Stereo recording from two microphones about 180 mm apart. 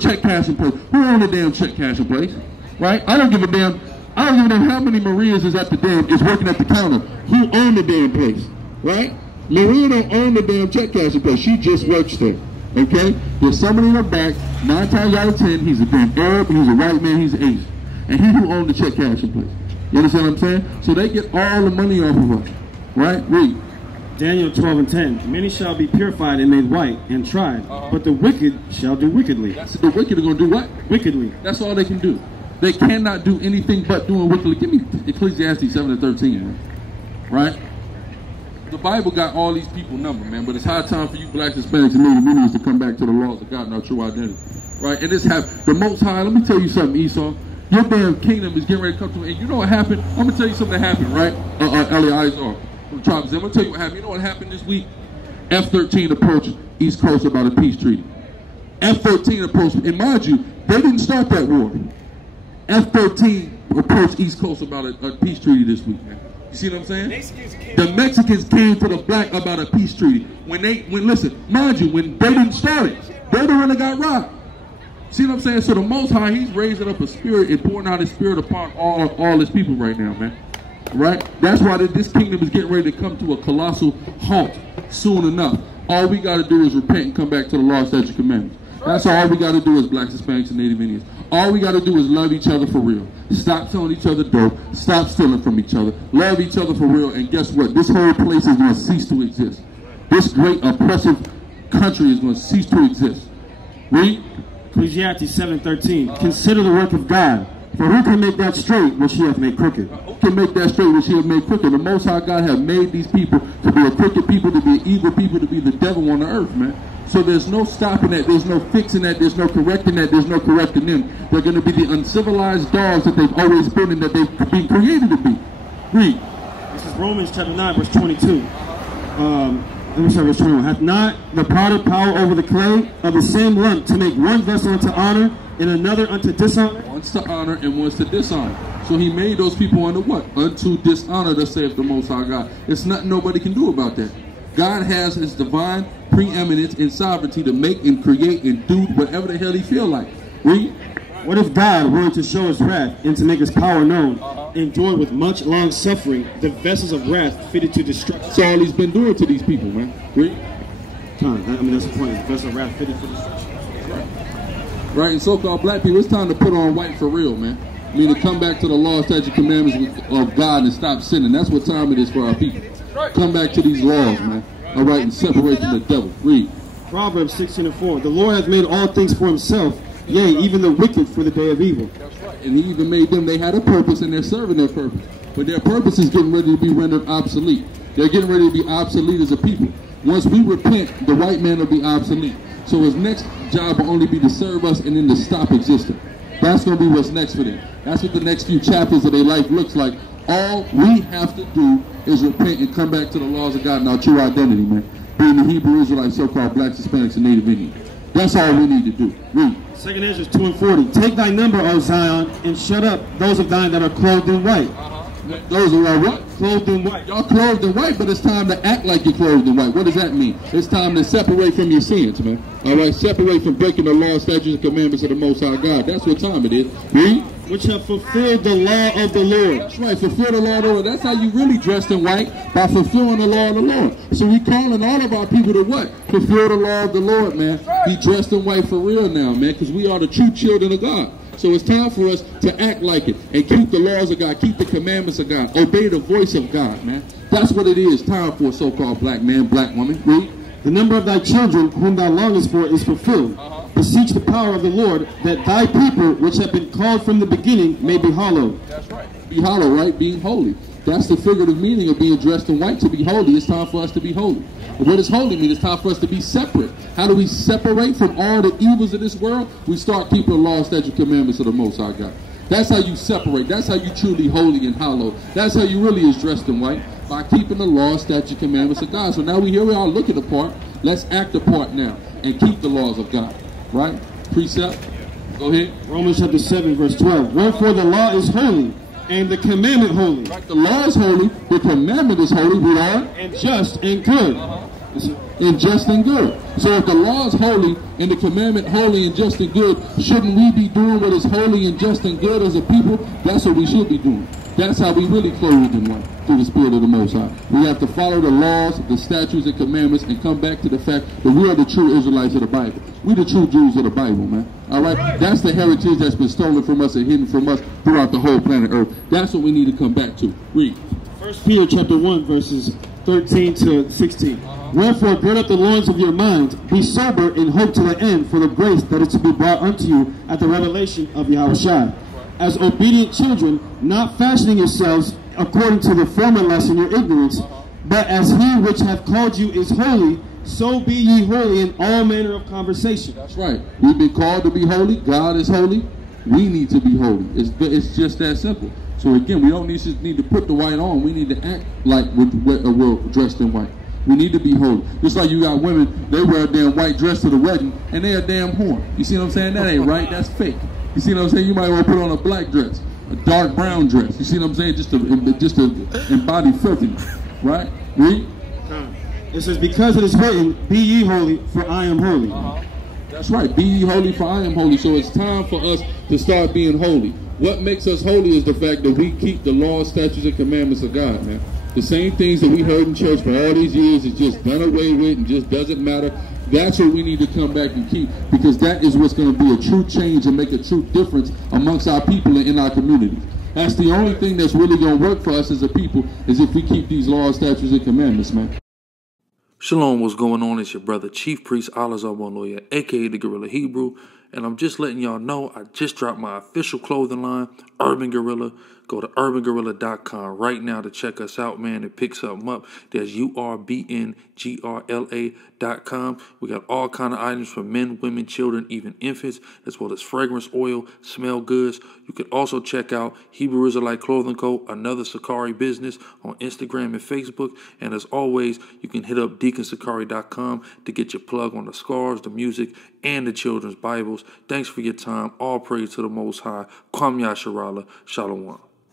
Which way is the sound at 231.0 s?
25° right (ahead or behind).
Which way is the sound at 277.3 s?
25° right (ahead or behind).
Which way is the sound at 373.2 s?
15° right (ahead or behind).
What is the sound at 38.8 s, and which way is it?
A man's voice, 10° right (ahead or behind).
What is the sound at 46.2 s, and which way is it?
A man's voice, 10° right (ahead or behind).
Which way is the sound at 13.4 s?
25° right (ahead or behind).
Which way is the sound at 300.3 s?
30° right (ahead or behind).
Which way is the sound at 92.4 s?
10° right (ahead or behind).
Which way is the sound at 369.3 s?
20° right (ahead or behind).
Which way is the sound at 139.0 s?
15° right (ahead or behind).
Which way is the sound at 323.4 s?
Centre (ahead or behind).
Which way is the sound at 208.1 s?
20° right (ahead or behind).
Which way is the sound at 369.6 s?
20° right (ahead or behind).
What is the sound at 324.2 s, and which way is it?
A man's voice, 20° right (ahead or behind).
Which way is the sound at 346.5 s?
20° right (ahead or behind).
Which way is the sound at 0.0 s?
10° right (ahead or behind).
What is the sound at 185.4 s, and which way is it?
A man's voice, 20° right (ahead or behind).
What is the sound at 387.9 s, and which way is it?
A man's voice, 20° right (ahead or behind).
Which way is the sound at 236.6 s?
15° right (ahead or behind).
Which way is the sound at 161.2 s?
30° right (ahead or behind).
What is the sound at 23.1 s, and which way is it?
A man's voice, 10° right (ahead or behind).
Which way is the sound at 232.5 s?
25° left (ahead or behind).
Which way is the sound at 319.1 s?
25° left (ahead or behind).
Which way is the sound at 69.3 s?
15° right (ahead or behind).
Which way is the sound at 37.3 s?
10° right (ahead or behind).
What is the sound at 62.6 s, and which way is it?
A man's voice, 15° right (ahead or behind).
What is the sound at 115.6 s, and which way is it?
A man's voice, 15° right (ahead or behind).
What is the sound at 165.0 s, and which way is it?
A man's voice, 15° right (ahead or behind).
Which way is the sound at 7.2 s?
40° right (ahead or behind).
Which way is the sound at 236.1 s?
Centre (ahead or behind).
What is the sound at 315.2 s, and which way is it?
A man's voice, 25° right (ahead or behind).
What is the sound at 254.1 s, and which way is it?
Speech, 25° right (ahead or behind).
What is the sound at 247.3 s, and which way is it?
A man's voice, 25° right (ahead or behind).